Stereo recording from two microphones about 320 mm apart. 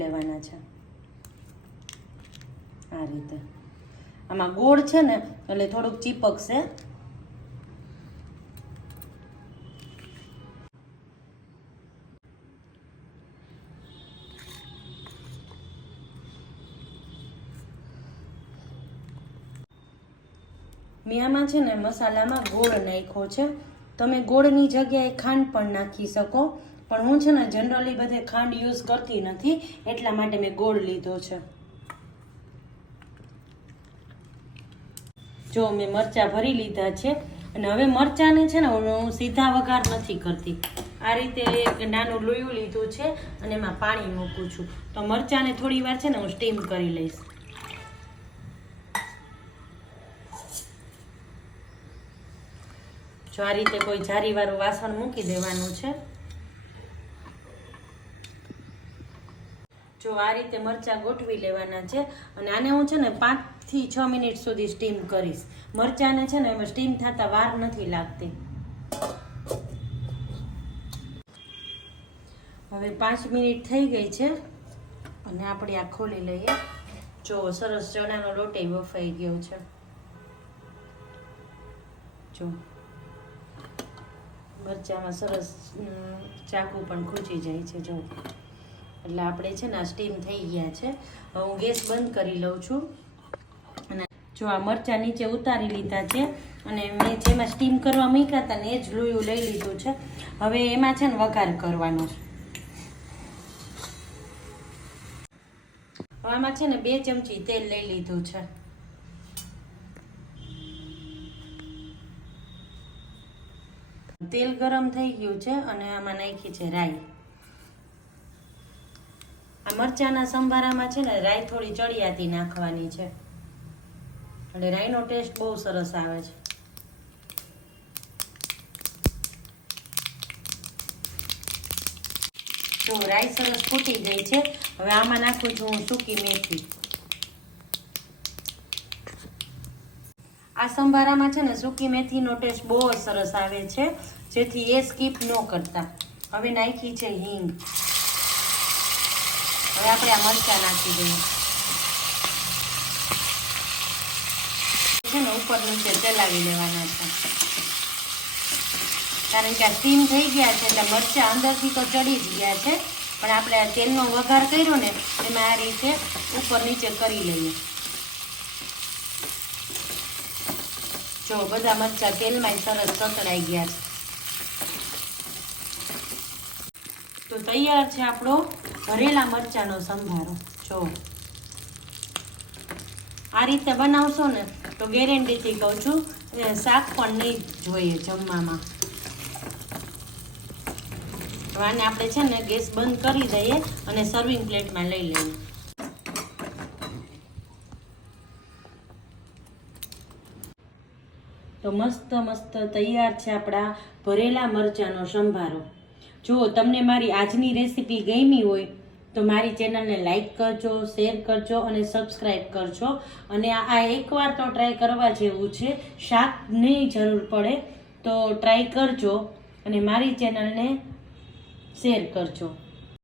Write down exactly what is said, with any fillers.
લેવાના છે આ રીતે. આમાં ગોળ છે ને એટલે થોડુંક ચીપકશે. મેં આમાં છે ને મસાલામાં ગોળ નાખ્યો છે. તમે ગોળની જગ્યાએ ખાંડ પણ નાખી શકો, પણ હું છે ને જનરલી બધે ખાંડ યુઝ કરતી નથી, એટલા માટે મેં ગોળ લીધો છે. જો મેં મરચાં ભરી લીધા છે અને હવે મરચાંને છે ને હું સીધા વઘાર નથી કરતી. આ રીતે એક નાનું લોયું લીધું છે અને એમાં પાણી મૂકું છું. તો મરચાંને થોડી વાર છે ને હું સ્ટીમ કરી લઈશ. જો આ રીતે કોઈ જારીવાળું વાસણ મૂકી દેવાનું છે. જો આ રીતે મરચાં ગોઠવી લેવાના છે અને આને હું છે ને પાંચ થી છ મિનિટ સુધી સ્ટીમ કરીશ. મરચાંને છે ને એમાં સ્ટીમ થતા વાર નથી લાગતી. હવે પાંચ મિનિટ થઈ ગઈ છે અને આપણે આ ખોલી લઈએ. જો સરસ ચણાનો લોટ બફાઈ ગયો છે. જો મરચાંમાં સરસ ચાકુ પણ ખૂંચી જાય છે. જો એટલે આપણે છે ને આ સ્ટીમ થઈ ગયા છે. હવે હું ગેસ બંધ કરી લઉં છું અને જો આ મરચાં નીચે ઉતારી લીધા છે અને મેં જેમાં સ્ટીમ કરવા મૂક્યા હતા ને એ જ લોયું લઈ લીધું છે. હવે એમાં છે ને વઘાર કરવાનો છે. આમાં છે ને બે ચમચી તેલ લઈ લીધું છે. તેલ ગરમ થઈ ગયું છે અને આમાં નાખી છે રાઈ. આ મરચાંના સંભારામાં છે ને રાઈ થોડી ચડિયાતી નાખવાની છે એટલે રાઈનો ટેસ્ટ બહુ સરસ આવે છે. જો રાઈ સરસ ફૂટી ગઈ છે. હવે આમાં નાખું છું હું સૂકી મેથી. આ સંભારામાં છે ને સૂકી મેથીનો ટેસ્ટ બહુ જ સરસ આવે છે, જેથી એ સ્કીપ ન કરતા. હવે નાખી છે હિંગ. હવે આપણે આ મરચાં નાખી દઈએ છે ને ઉપર નીચે ચલાવી લેવાના છે, કારણ કે આ સ્ટીમ થઈ ગયા છે એટલે મરચાં અંદરથી તો ચડી જ ગયા છે, પણ આપણે આ તેલનો વઘાર કર્યો ને એમાં આ રીતે ઉપર નીચે કરી લઈએ. જો બધા મરચાં તેલમાં સરસ સતળાઈ ગયા છે. તો તૈયાર છે આપણો ભરેલા મરચાંનો સંભારો. જો આ રીતે બનાવશો ને તો ગેરંટીથી કહું છું શાક પણ નહીં જોઈએ જમવામાં. તો આને આપણે છે ને ગેસ બંધ કરી દઈએ અને સર્વિંગ પ્લેટમાં લઈ લઈએ. તો મસ્ત મસ્ત તૈયાર છે આપણા ભરેલા મરચાંનો સંભારો. જો તમને મારી આજની રેસીપી ગમી હોય તો મારી ચેનલને લાઈક કરજો, શેર કરજો અને સબસ્ક્રાઈબ કરજો. અને આ એકવાર તો ટ્રાય કરવા જેવું છે, શાકની જરૂર પડે તો ટ્રાય કરજો અને મારી ચેનલને શેર કરજો.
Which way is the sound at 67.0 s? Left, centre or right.
Right.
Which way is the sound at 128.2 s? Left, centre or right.
Centre.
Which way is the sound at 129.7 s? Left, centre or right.
Centre.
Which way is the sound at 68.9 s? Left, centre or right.
Centre.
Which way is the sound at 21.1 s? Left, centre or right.
Left.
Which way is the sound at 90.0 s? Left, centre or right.
Right.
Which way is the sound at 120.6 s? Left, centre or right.
Right.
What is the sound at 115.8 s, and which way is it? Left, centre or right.
A woman's voice, right.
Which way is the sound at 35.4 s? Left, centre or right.
Centre.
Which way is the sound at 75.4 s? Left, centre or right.
Right.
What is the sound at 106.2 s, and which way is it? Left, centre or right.
A woman's voice, right.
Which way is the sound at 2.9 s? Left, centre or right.
Left.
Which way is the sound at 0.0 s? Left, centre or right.
Left.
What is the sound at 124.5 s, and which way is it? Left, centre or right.
A woman's voice, right.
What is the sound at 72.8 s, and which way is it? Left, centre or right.
A woman's voice, right.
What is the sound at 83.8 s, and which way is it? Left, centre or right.
Tick-tock, centre.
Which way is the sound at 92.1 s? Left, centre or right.
Right.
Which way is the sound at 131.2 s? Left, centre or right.
Centre.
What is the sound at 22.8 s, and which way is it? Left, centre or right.
A woman's voice, left.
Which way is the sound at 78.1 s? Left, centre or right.
Right.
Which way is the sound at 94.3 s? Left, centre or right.
Centre.